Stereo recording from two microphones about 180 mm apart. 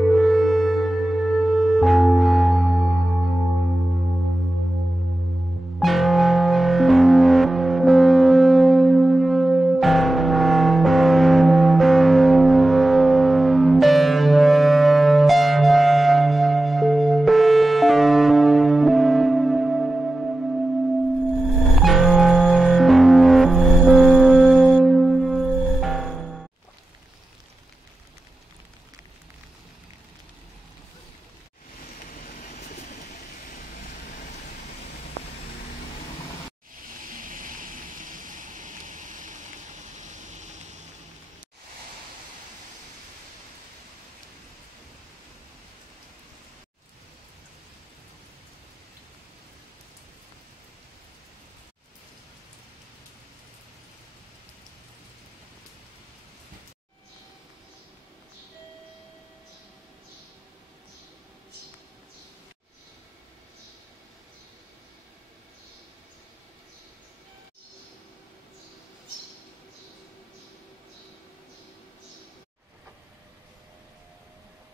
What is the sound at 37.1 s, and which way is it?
Music, 50° right (ahead or behind).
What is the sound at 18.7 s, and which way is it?
Music, centre (ahead or behind).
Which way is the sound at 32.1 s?
50° left (ahead or behind).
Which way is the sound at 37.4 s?
50° right (ahead or behind).